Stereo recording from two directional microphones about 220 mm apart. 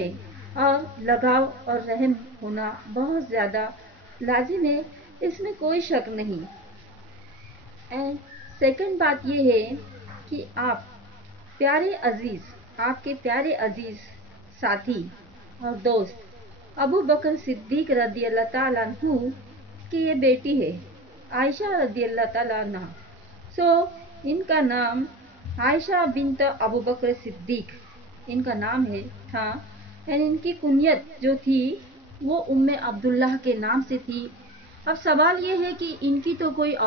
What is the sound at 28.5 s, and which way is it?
A woman's voice, 50° right (ahead or behind).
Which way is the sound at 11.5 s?
50° right (ahead or behind).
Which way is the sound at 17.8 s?
50° right (ahead or behind).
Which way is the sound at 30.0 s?
55° right (ahead or behind).